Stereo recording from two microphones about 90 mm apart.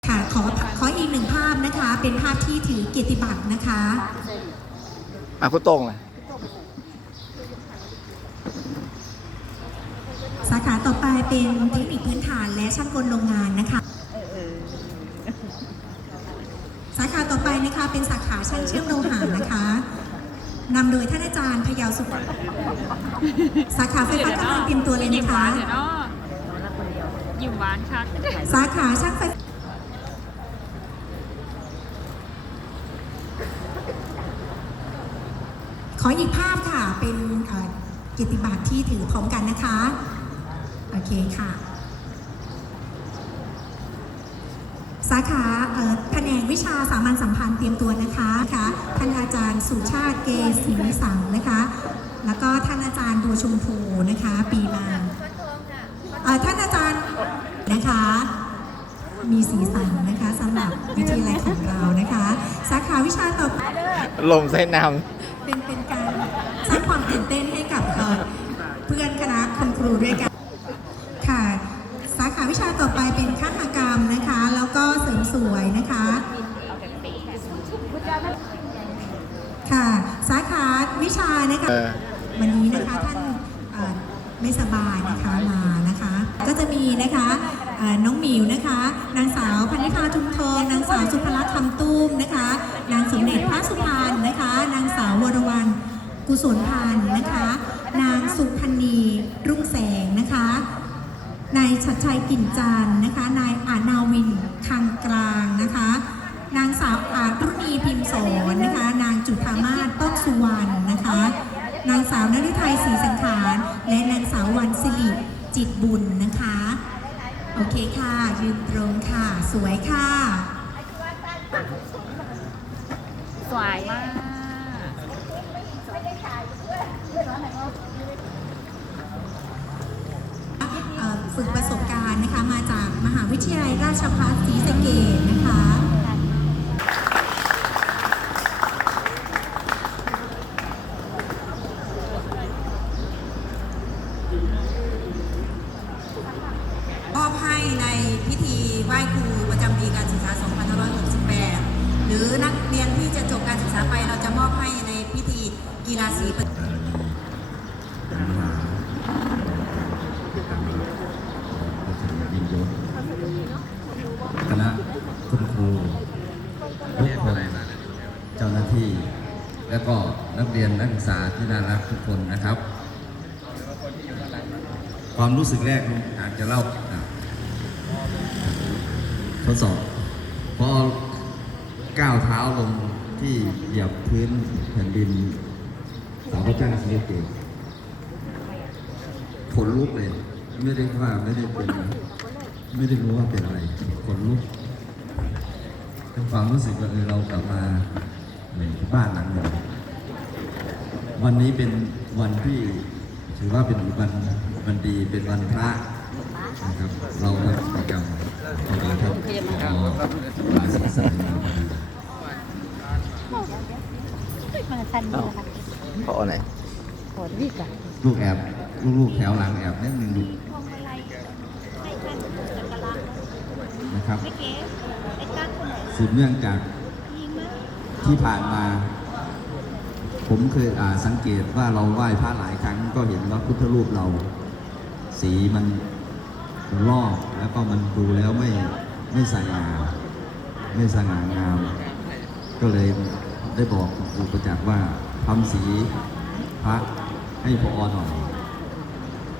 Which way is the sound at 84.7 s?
15° right (ahead or behind).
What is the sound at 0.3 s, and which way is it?
Music, 15° right (ahead or behind).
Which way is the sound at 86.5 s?
15° right (ahead or behind).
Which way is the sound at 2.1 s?
15° right (ahead or behind).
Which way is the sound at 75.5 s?
20° right (ahead or behind).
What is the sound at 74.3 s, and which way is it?
Music, 20° right (ahead or behind).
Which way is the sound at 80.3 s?
15° right (ahead or behind).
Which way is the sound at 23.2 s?
10° right (ahead or behind).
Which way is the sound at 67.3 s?
15° right (ahead or behind).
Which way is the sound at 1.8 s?
15° right (ahead or behind).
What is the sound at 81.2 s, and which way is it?
A woman's voice, 15° right (ahead or behind).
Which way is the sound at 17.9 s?
20° right (ahead or behind).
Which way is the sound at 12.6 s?
20° left (ahead or behind).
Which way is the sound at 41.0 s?
15° right (ahead or behind).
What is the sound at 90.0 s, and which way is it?
Speech, 25° left (ahead or behind).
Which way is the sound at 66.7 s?
5° right (ahead or behind).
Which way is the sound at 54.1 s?
5° right (ahead or behind).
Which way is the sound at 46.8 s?
10° right (ahead or behind).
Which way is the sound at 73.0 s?
20° right (ahead or behind).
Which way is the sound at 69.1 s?
15° right (ahead or behind).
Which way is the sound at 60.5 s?
10° right (ahead or behind).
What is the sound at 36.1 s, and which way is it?
A woman's voice, 15° right (ahead or behind).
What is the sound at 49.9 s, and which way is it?
A woman's voice, 10° right (ahead or behind).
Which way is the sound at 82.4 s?
15° right (ahead or behind).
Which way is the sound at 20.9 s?
15° right (ahead or behind).